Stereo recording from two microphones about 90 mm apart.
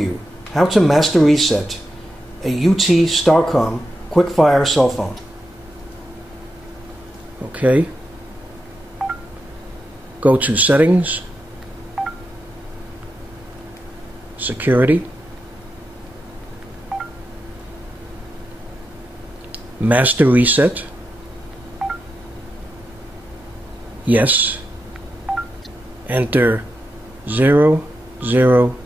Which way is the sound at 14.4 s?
20° right (ahead or behind).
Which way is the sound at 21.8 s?
Centre (ahead or behind).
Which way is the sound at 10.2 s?
20° right (ahead or behind).